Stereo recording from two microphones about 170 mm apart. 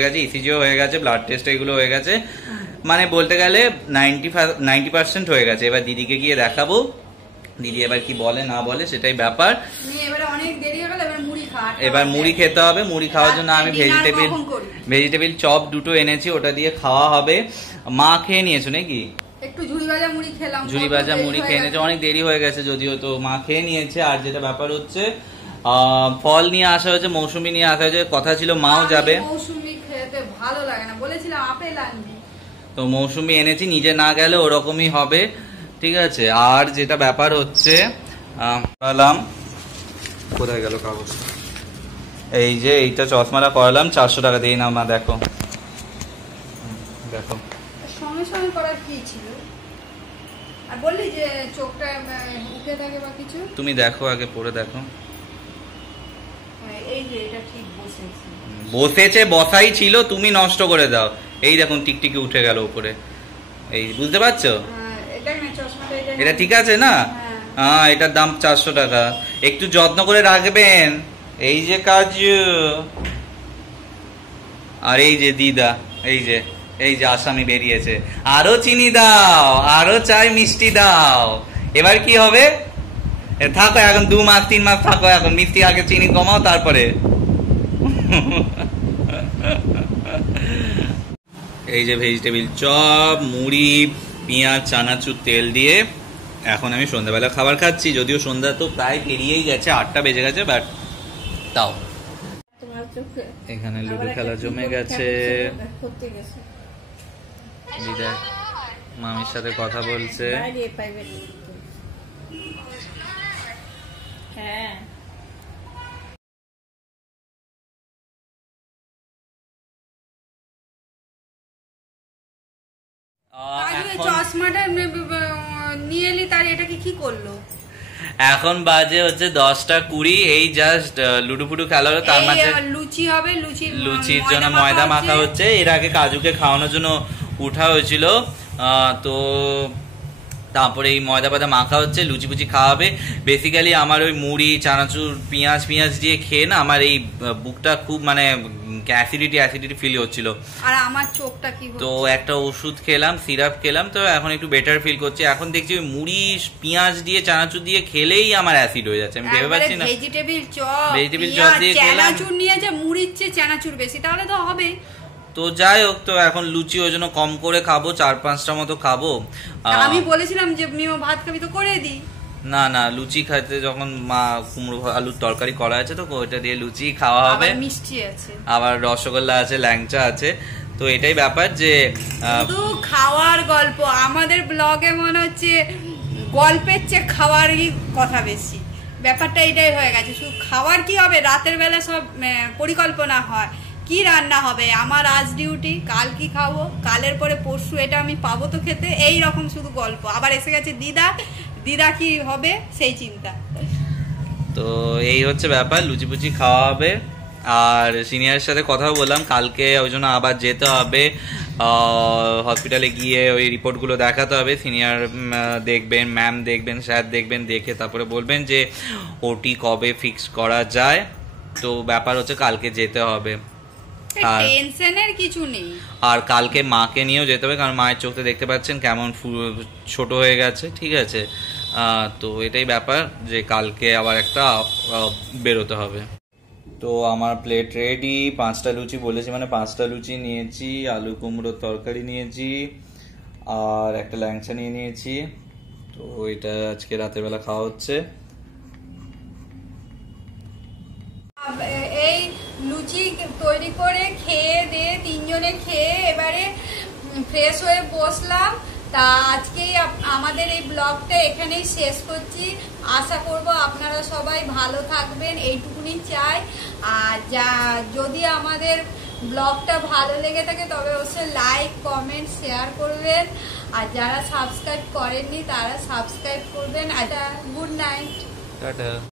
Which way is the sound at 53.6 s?
15° left (ahead or behind).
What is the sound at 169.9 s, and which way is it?
Speech, 30° left (ahead or behind).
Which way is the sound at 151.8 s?
Centre (ahead or behind).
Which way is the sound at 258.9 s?
25° left (ahead or behind).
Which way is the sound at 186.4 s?
30° left (ahead or behind).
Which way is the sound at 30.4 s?
25° left (ahead or behind).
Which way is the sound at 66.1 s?
10° left (ahead or behind).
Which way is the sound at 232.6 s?
Centre (ahead or behind).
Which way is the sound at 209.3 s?
Centre (ahead or behind).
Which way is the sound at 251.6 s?
25° left (ahead or behind).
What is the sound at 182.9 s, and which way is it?
Speech, 35° left (ahead or behind).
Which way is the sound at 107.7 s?
15° left (ahead or behind).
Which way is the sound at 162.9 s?
30° left (ahead or behind).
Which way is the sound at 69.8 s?
10° left (ahead or behind).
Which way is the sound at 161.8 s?
30° left (ahead or behind).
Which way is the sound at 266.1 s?
25° left (ahead or behind).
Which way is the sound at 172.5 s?
Centre (ahead or behind).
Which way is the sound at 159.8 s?
30° left (ahead or behind).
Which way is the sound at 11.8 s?
10° left (ahead or behind).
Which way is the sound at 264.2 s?
25° left (ahead or behind).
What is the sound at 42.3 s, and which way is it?
A man's voice, 15° left (ahead or behind).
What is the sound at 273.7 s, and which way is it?
Child singing, 20° left (ahead or behind).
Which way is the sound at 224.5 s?
30° left (ahead or behind).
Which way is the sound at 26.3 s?
10° left (ahead or behind).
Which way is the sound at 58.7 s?
10° left (ahead or behind).